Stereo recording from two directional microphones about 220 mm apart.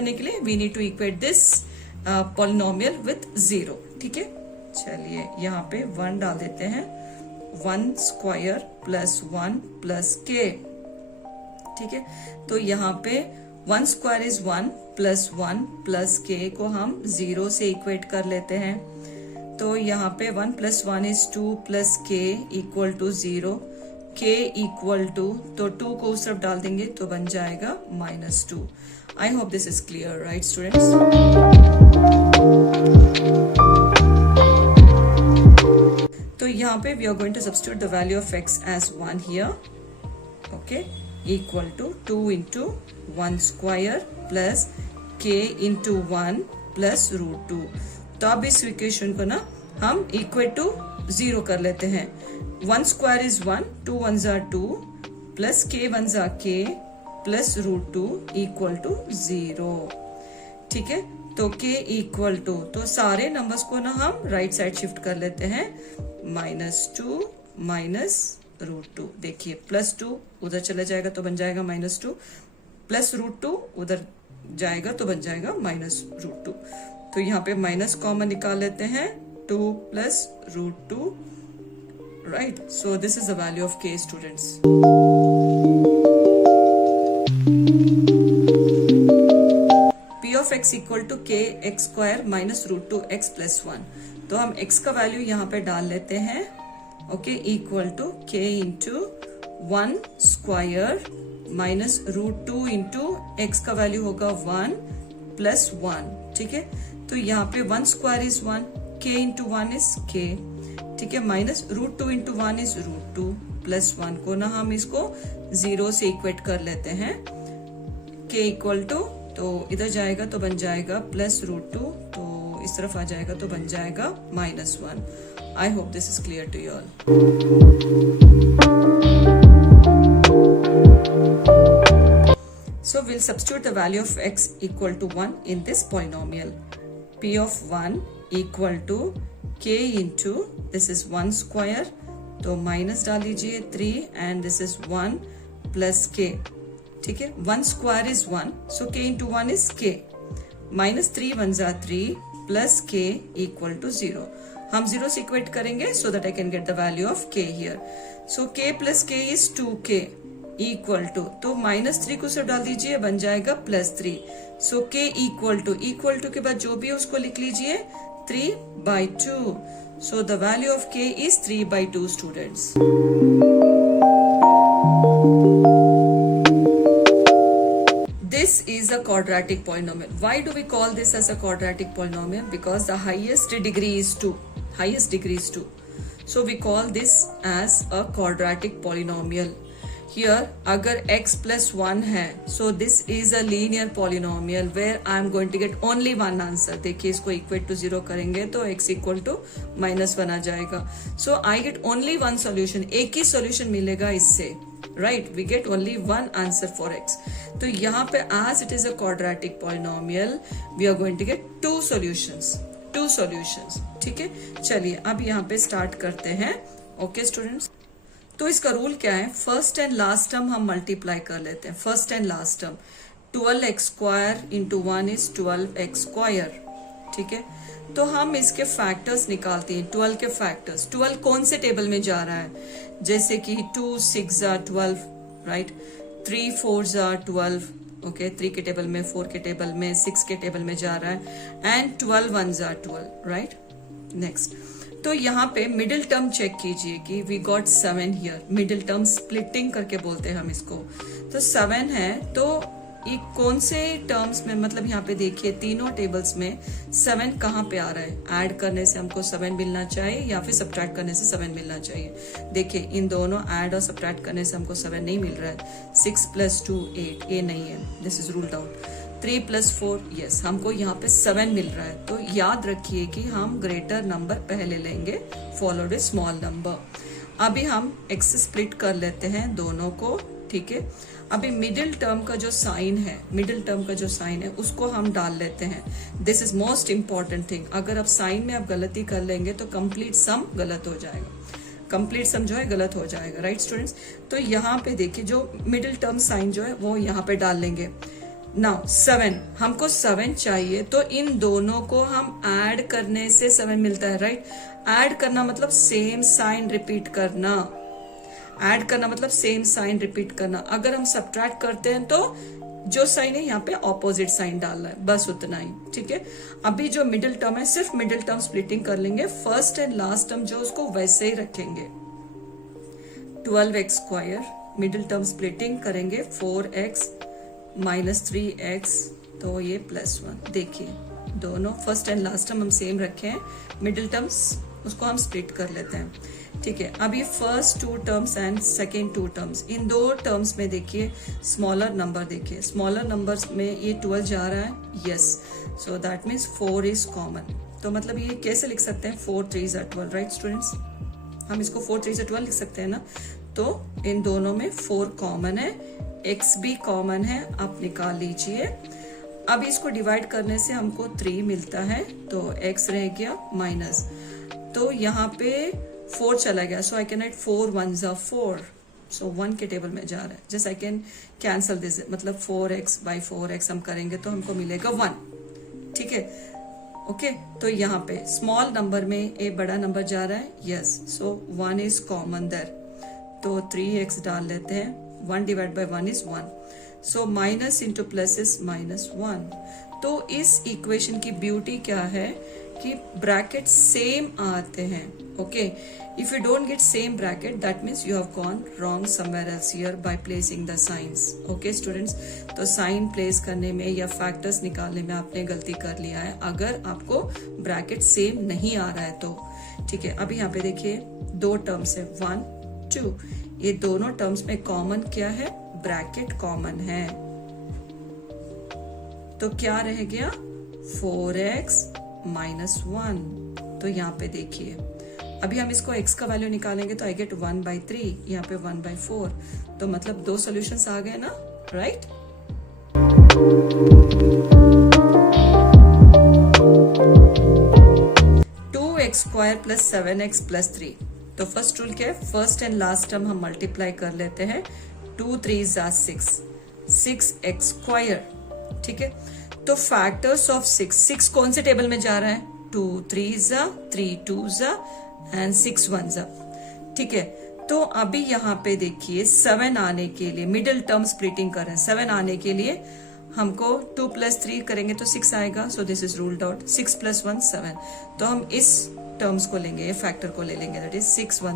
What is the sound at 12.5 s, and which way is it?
Speech, 45° left (ahead or behind).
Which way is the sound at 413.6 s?
45° left (ahead or behind).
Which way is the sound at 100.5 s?
50° left (ahead or behind).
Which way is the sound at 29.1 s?
45° left (ahead or behind).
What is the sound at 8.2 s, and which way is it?
Speech, 50° left (ahead or behind).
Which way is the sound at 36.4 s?
45° left (ahead or behind).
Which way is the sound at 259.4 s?
45° left (ahead or behind).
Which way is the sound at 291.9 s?
45° left (ahead or behind).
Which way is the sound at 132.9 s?
45° left (ahead or behind).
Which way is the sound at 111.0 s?
45° left (ahead or behind).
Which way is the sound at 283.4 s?
40° left (ahead or behind).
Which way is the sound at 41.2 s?
45° left (ahead or behind).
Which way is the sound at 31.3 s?
Centre (ahead or behind).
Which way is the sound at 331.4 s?
50° left (ahead or behind).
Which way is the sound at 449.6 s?
45° left (ahead or behind).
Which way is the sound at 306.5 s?
45° left (ahead or behind).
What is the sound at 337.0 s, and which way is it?
Speech, 50° left (ahead or behind).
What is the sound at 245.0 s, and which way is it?
Music, 45° left (ahead or behind).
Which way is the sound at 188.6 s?
45° left (ahead or behind).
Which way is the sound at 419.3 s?
45° left (ahead or behind).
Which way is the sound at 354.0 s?
45° left (ahead or behind).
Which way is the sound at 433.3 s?
Centre (ahead or behind).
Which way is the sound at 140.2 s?
50° left (ahead or behind).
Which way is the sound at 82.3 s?
45° left (ahead or behind).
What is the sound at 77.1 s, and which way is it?
Speech, 45° left (ahead or behind).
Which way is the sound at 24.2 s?
50° left (ahead or behind).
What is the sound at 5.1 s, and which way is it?
Speech, 50° left (ahead or behind).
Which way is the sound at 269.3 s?
45° left (ahead or behind).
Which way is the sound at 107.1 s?
45° left (ahead or behind).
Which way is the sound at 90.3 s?
45° left (ahead or behind).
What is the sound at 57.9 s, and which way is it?
A woman's voice, 45° left (ahead or behind).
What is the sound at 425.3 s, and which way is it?
Speech, 45° left (ahead or behind).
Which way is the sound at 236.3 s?
45° left (ahead or behind).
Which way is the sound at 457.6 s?
50° left (ahead or behind).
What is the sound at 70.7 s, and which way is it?
Speech, 45° left (ahead or behind).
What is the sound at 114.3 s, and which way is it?
A woman's voice, 50° left (ahead or behind).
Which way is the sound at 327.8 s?
50° left (ahead or behind).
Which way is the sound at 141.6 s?
50° left (ahead or behind).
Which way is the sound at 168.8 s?
45° left (ahead or behind).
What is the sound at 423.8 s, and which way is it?
Speech, 45° left (ahead or behind).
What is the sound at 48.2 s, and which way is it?
A woman's voice, 45° left (ahead or behind).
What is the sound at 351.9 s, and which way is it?
Speech, 50° left (ahead or behind).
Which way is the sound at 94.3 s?
45° left (ahead or behind).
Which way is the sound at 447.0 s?
50° left (ahead or behind).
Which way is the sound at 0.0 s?
45° left (ahead or behind).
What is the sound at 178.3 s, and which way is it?
A woman's voice, 45° left (ahead or behind).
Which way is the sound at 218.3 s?
50° left (ahead or behind).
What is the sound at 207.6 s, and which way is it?
Speech, 45° left (ahead or behind).